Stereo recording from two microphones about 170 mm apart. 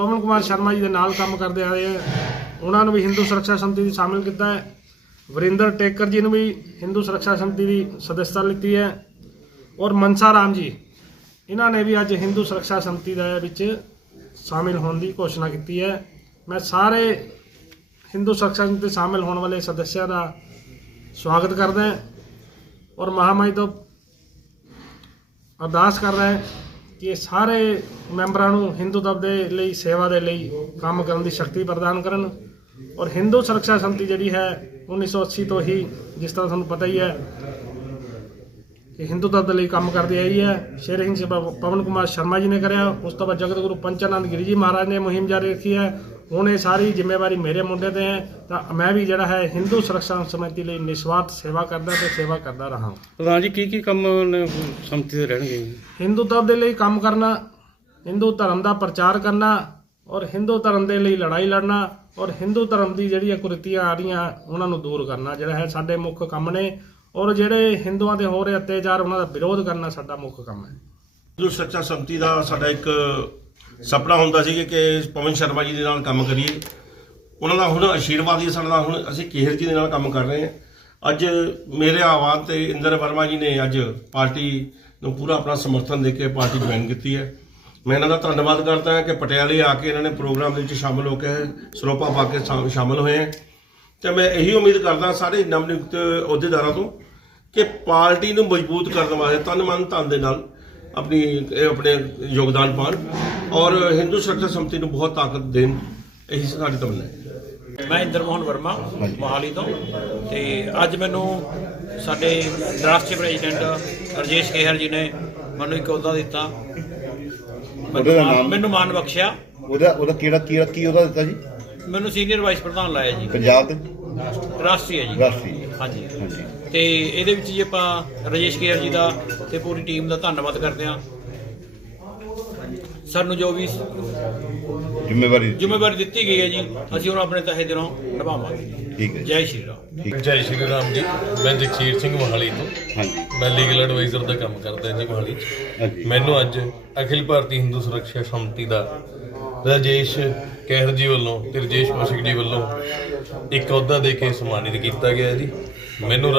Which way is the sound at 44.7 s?
5° left (ahead or behind).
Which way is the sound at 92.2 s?
25° left (ahead or behind).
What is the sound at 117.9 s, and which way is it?
Speech, 45° left (ahead or behind).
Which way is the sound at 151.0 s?
30° left (ahead or behind).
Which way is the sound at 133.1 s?
40° left (ahead or behind).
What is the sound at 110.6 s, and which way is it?
Speech, 35° left (ahead or behind).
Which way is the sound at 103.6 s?
25° left (ahead or behind).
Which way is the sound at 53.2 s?
10° left (ahead or behind).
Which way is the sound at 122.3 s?
40° left (ahead or behind).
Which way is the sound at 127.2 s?
40° left (ahead or behind).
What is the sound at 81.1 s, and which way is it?
Speech, 35° left (ahead or behind).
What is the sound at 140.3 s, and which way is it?
Speech, 30° left (ahead or behind).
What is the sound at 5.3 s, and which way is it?
A man's voice, 10° left (ahead or behind).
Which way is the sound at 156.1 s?
30° left (ahead or behind).